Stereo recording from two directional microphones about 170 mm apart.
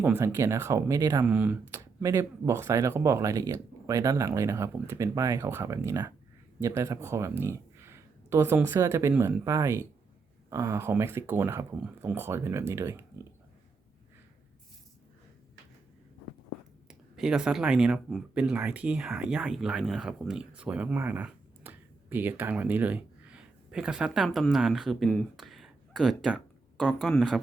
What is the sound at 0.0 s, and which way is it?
Speech, 15° right (ahead or behind).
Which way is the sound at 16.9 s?
5° right (ahead or behind).